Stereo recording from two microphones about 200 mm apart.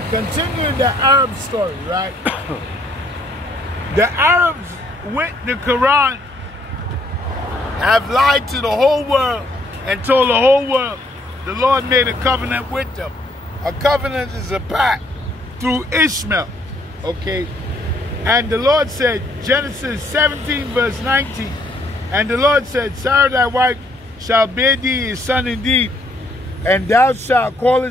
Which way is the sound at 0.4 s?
20° right (ahead or behind).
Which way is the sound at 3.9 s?
15° right (ahead or behind).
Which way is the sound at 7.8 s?
Centre (ahead or behind).